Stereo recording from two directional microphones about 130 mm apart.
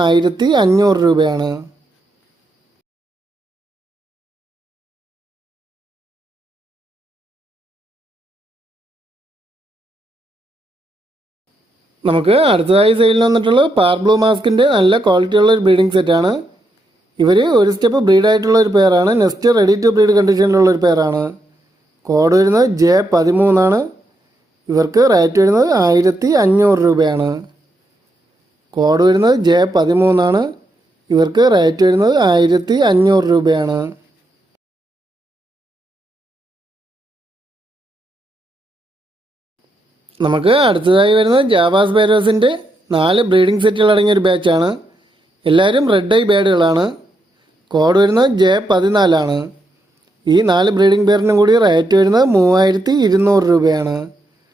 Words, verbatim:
ആയിരത്തി അഞ്ഞൂറ് രൂപയാണ്. നമുക്ക് അടുത്തതായി സെയിലിന് വന്നിട്ടുള്ളത് പാർ ബ്ലൂ മാസ്കിൻ്റെ നല്ല ക്വാളിറ്റിയുള്ള ഒരു ബ്രീഡിംഗ് സെറ്റാണ്. ഇവർ ഒരു സ്റ്റെപ്പ് ബ്രീഡായിട്ടുള്ള ഒരു പെയറാണ്. നെക്സ്റ്റ് റെഡി ടു ബ്രീഡ് കണ്ടീഷനിലുള്ള ഒരു പെയറാണ്. കോഡ് വരുന്നത് ജെ പതിമൂന്നാണ്. ഇവർക്ക് റേറ്റ് വരുന്നത് ആയിരത്തി അഞ്ഞൂറ് രൂപയാണ്. കോഡ് വരുന്നത് ജെ പതിമൂന്നാണ്. ഇവർക്ക് റേറ്റ് വരുന്നത് ആയിരത്തി അഞ്ഞൂറ് രൂപയാണ്. നമുക്ക് അടുത്തതായി വരുന്നത് ജാവാസ് ബേരോസിൻ്റെ നാല് ബ്രീഡിംഗ് സെറ്റുകൾ അടങ്ങിയ ഒരു ബാച്ചാണ്. എല്ലാവരും റെഡ് ഐ ബേഡുകളാണ്. കോഡ് വരുന്നത് ജെ പതിനാലാണ്. ഈ നാല് ബ്രീഡിംഗ് പെയറിനും കൂടി റേറ്റ് വരുന്നത് മൂവായിരത്തി ഇരുന്നൂറ് രൂപയാണ്.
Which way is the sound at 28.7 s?
35° right (ahead or behind).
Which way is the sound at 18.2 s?
30° right (ahead or behind).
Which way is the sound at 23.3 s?
15° right (ahead or behind).